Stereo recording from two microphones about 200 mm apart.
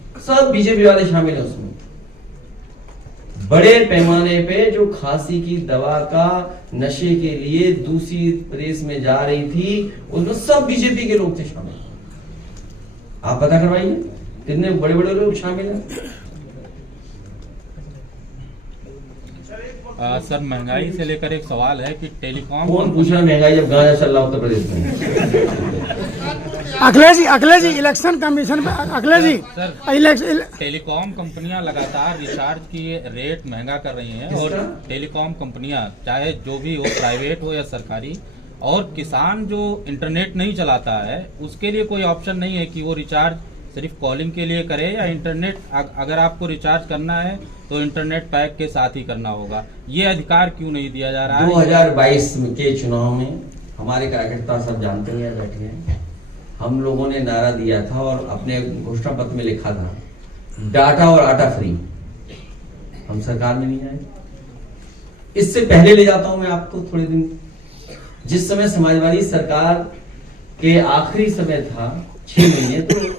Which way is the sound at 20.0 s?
60° right (ahead or behind).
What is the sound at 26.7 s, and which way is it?
Speech, 10° left (ahead or behind).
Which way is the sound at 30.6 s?
60° right (ahead or behind).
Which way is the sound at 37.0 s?
60° right (ahead or behind).